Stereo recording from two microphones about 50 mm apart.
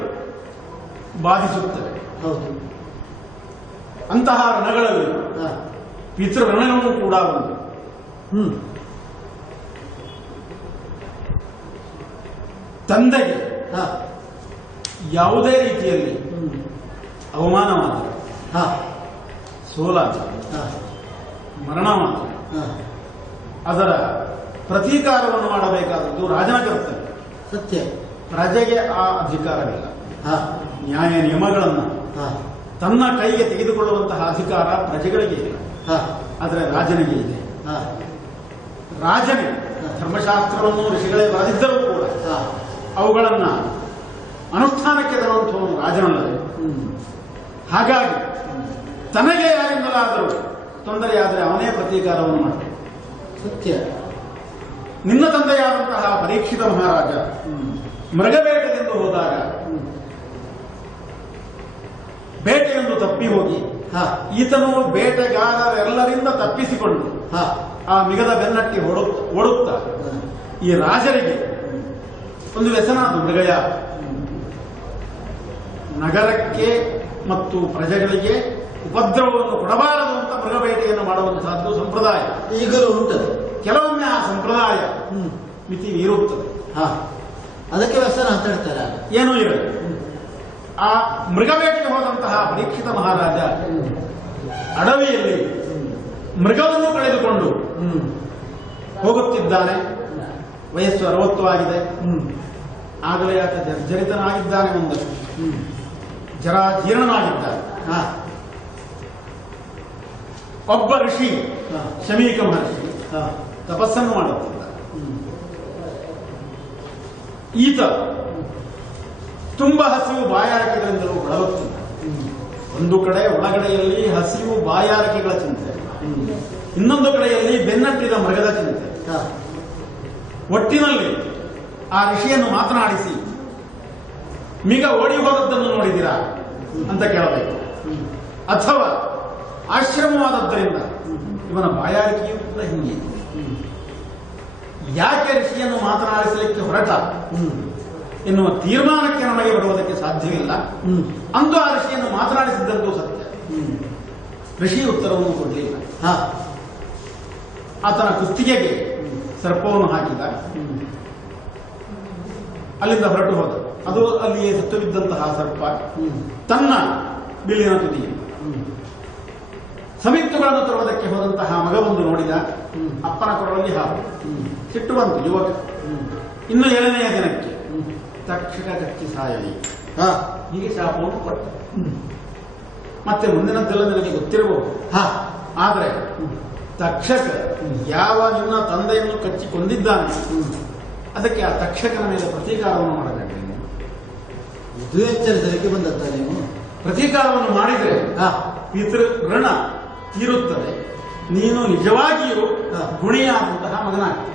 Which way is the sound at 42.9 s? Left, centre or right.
Right.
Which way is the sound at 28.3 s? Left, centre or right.
Right.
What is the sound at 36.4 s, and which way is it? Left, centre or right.
A man's voice, right.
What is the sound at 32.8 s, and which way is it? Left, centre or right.
A man's voice, right.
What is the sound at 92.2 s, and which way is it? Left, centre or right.
A man's voice, right.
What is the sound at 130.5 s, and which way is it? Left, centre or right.
A man's voice, right.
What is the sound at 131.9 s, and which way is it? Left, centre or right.
A man's voice, right.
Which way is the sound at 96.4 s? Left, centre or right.
Right.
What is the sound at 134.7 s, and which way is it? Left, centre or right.
A man's voice, right.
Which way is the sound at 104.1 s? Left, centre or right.
Right.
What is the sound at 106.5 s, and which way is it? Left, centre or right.
A man's voice, right.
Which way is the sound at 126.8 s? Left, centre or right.
Right.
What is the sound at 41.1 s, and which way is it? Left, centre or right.
A man's voice, right.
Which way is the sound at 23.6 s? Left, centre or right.
Right.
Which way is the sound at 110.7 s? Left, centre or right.
Right.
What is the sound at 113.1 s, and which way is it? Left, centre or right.
Speech, left.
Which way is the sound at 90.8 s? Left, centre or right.
Right.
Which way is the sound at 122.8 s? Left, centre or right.
Right.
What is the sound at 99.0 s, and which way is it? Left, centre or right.
A man's voice, right.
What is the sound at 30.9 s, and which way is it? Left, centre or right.
A man's voice, right.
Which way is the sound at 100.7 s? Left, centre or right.
Right.